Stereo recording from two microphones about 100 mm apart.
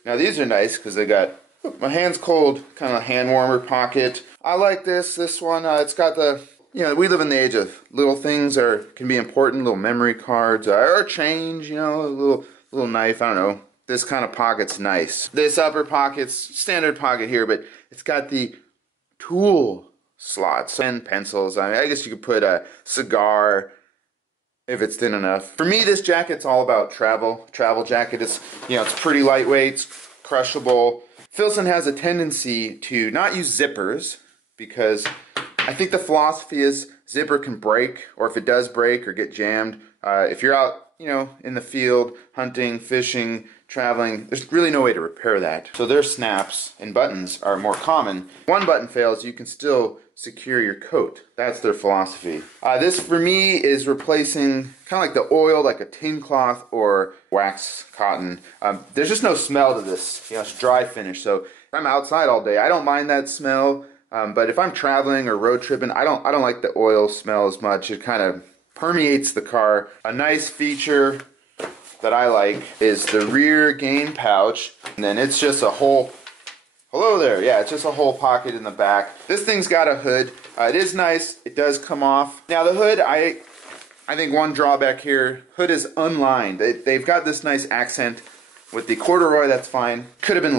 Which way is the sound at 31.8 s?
20° right (ahead or behind).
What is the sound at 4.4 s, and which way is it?
Speech, 20° left (ahead or behind).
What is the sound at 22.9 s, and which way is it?
Speech, 20° left (ahead or behind).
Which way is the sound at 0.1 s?
20° right (ahead or behind).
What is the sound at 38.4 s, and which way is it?
Speech, 20° right (ahead or behind).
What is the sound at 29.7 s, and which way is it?
Speech, 15° right (ahead or behind).